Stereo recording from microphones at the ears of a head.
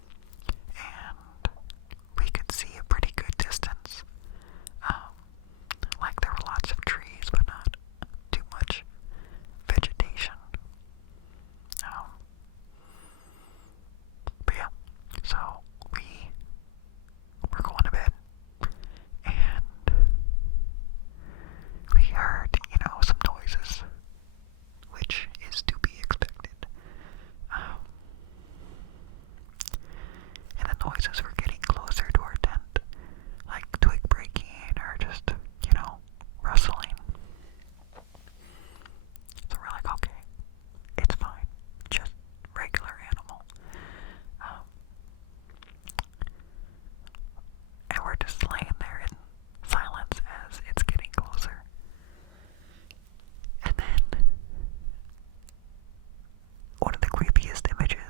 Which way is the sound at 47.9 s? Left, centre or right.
Left.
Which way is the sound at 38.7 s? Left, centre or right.
Left.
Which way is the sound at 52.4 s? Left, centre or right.
Right.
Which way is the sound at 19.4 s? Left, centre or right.
Left.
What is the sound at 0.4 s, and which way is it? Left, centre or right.
Whispering, left.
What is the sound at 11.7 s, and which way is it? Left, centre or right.
Whispering, left.